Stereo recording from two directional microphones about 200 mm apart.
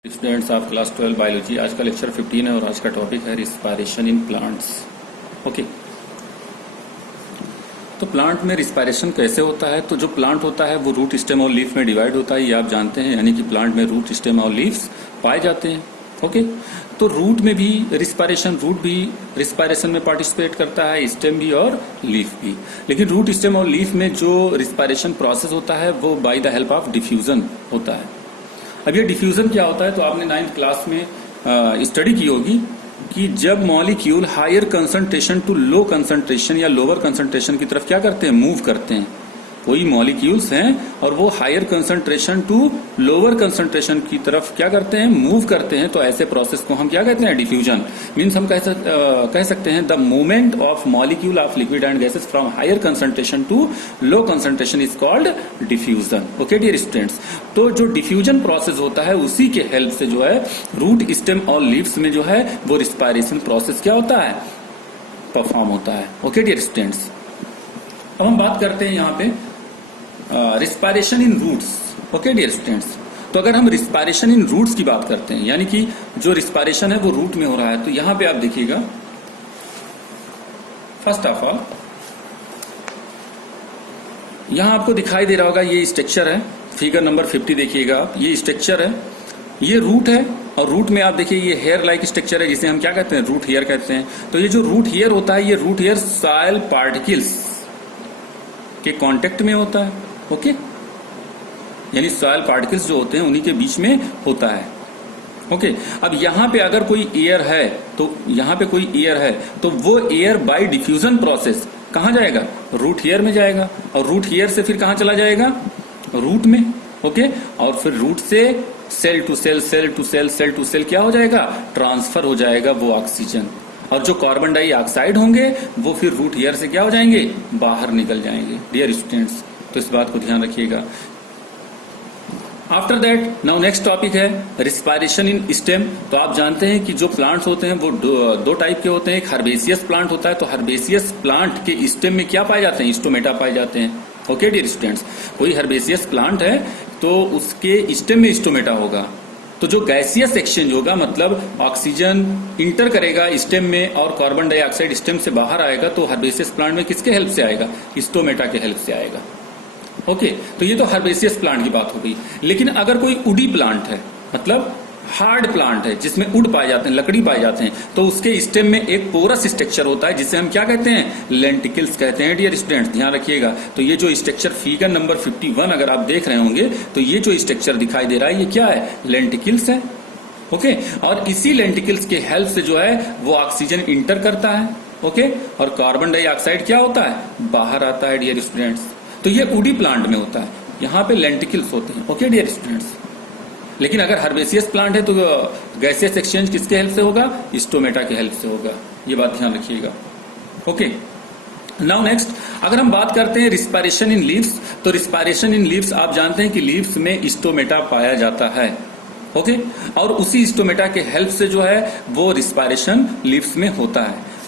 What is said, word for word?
Students of class twelve biology, आज का lecture fifteen है और आज का टॉपिक है रिस्पायरेशन इन प्लांट्स। ओके, तो प्लांट में रिस्पायरेशन कैसे होता है? तो जो प्लांट होता है वो रूट, स्टेम और लीफ में डिवाइड होता है, ये आप जानते हैं। यानी कि प्लांट में रूट, स्टेम और लीव्स पाए जाते हैं। ओके, तो रूट में भी रिस्पायरेशन, रूट भी रिस्पायरेशन में पार्टिसिपेट करता है, स्टेम भी और लीफ भी। लेकिन रूट, स्टेम और लीफ में जो रिस्पायरेशन प्रोसेस होता है वो by the help of diffusion होता है। अब ये डिफ्यूजन क्या होता है? तो आपने नाइन्थ क्लास में स्टडी की होगी कि जब molecule higher concentration to low concentration या लोअर कंसंट्रेशन की तरफ क्या करते हैं, मूव करते हैं। कोई मॉलिक्यूल्स हैं और वो higher concentration to lower concentration की तरफ क्या करते हैं, मूव करते हैं। तो ऐसे प्रोसेस को हम क्या कहते हैं, डिफ्यूजन। मीन्स हम कह, सक, आ, कह सकते हैं the movement of molecule of liquid and gases from higher concentration to low concentration is called diffusion. Okay dear students, तो जो डिफ्यूजन प्रोसेस होता है उसी के हेल्प से जो है रूट, स्टेम और लीव्स में जो है वो रिस्पायरेशन प्रोसेस क्या होता है, परफॉर्म होता है। ओके डियर स्टूडेंट्स, अब हम बात करते हैं यहाँ पे रिस्पायरेशन इन रूट्स। ओके डियर स्टूडेंट्स, तो अगर हम रिस्पायरेशन इन रूट्स की बात करते हैं, यानी कि जो रिस्पायरेशन है वो रूट में हो रहा है, तो यहां पे आप देखिएगा, फर्स्ट ऑफ ऑल यहां आपको दिखाई दे रहा होगा ये स्ट्रक्चर है, फिगर नंबर फिफ्टी देखिएगा आप, ये स्ट्रक्चर है, ये रूट है और रूट में आप देखिए ये हेयर लाइक स्ट्रक्चर है जिसे हम क्या कहते हैं, रूट हेयर कहते हैं। तो ये जो रूट हेयर होता है, ये रूट हेयर सॉइल पार्टिकल्स के कांटेक्ट में होता है। ओके, यानी सॉइल पार्टिकल्स जो होते हैं उन्हीं के बीच में होता है। ओके, अब यहां पे अगर कोई एयर है, तो यहां पे कोई एयर है तो वो एयर बाय डिफ्यूजन प्रोसेस कहां जाएगा, रूट हेयर में जाएगा, और रूट हेयर से फिर कहां चला जाएगा, रूट में। ओके, और फिर रूट से cell to cell, cell to cell, cell to cell क्या हो जाएगा, ट्रांसफर हो जाएगा वो ऑक्सीजन, और जो कार्बन डाइऑक्साइड होंगे वो फिर रूट हेयर से क्या हो जाएंगे, बाहर निकल जाएंगे। डियर स्टूडेंट्स, तो इस बात को ध्यान रखिएगा। After that now next topic है रिस्पायरेशन इन स्टेम। तो आप जानते हैं कि जो प्लांट्स होते हैं वो दो, दो टाइप के होते हैं। एक हर्बेसियस प्लांट होता है, तो हर्बेसियस प्लांट के स्टेम में क्या पाए जाते हैं, स्टोमेटा पाए जाते हैं। ओके डियर स्टूडेंट्स, कोई हर्बेसियस प्लांट है तो उसके स्टेम में स्टोमेटा होगा। तो जो गैसियस एक्सचेंज होगा, मतलब ऑक्सीजन इंटर करेगा स्टेम में और कार्बन डाइऑक्साइड स्टेम से बाहर आएगा, तो हर्बेसियस प्लांट में किसके हेल्प से आएगा, स्टोमेटा के हेल्प से आएगा। ओके, तो ये तो हर्बेसियस प्लांट की बात हो गई। लेकिन अगर कोई वुडी प्लांट है, मतलब हार्ड प्लांट है जिसमें वुड पाए जाते हैं, लकड़ी पाए जाते हैं, तो उसके स्टेम में एक पोरस स्ट्रक्चर होता है जिसे हम क्या कहते हैं, लेंटिकल्स कहते हैं। डियर स्टूडेंट्स ध्यान रखिएगा। तो ये जो structure figure number fifty one अगर आप देख रहे होंगे, तो ये जो स्ट्रक्चर दिखाई दे रहा है ये क्या है, लेंटिकल्स है। ओके, और इसी लेंटिकल्स के हेल्प से जो है वो ऑक्सीजन इंटर करता है। ओके, और कार्बन डाइऑक्साइड क्या होता है, बाहर आता है। डियर स्टूडेंट्स, तो ये वुडी प्लांट में होता है, यहाँ पे लेंटिकल्स होते हैं। ओके डियर स्टूडेंट्स, लेकिन अगर हर्बेसियस प्लांट है तो गैसियस एक्सचेंज किसके हेल्प से होगा, स्टोमेटा के हेल्प से होगा। ये बात ध्यान रखिएगा। ओके, नाउ नेक्स्ट अगर हम बात करते हैं रिस्पायरेशन इन लीव्स, तो रिस्पायरेशन इन लीव्स आप जानते हैं कि लीव्स में स्टोमेटा पाया जाता है। ओके, और उसी स्टोमेटा के हेल्प से जो है वो रिस्पायरेशन लीव्स में होता है।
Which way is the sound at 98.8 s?
55° left (ahead or behind).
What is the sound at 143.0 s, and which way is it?
Speech, 50° left (ahead or behind).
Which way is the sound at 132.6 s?
55° left (ahead or behind).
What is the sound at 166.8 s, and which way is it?
A man's voice, 55° left (ahead or behind).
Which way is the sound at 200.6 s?
55° left (ahead or behind).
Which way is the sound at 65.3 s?
50° left (ahead or behind).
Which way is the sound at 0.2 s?
50° left (ahead or behind).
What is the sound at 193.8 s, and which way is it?
A man's voice, 55° left (ahead or behind).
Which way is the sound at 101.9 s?
55° left (ahead or behind).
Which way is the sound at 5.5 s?
45° left (ahead or behind).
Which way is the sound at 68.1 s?
50° left (ahead or behind).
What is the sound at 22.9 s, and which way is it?
Speech, 55° left (ahead or behind).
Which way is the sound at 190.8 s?
55° left (ahead or behind).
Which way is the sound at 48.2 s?
50° left (ahead or behind).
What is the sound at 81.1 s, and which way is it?
Speech, 55° left (ahead or behind).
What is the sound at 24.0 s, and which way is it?
Speech, 55° left (ahead or behind).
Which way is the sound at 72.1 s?
55° left (ahead or behind).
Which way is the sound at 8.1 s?
55° left (ahead or behind).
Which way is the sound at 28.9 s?
55° left (ahead or behind).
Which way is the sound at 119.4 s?
55° left (ahead or behind).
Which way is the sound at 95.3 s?
55° left (ahead or behind).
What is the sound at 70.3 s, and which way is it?
A man's voice, 50° left (ahead or behind).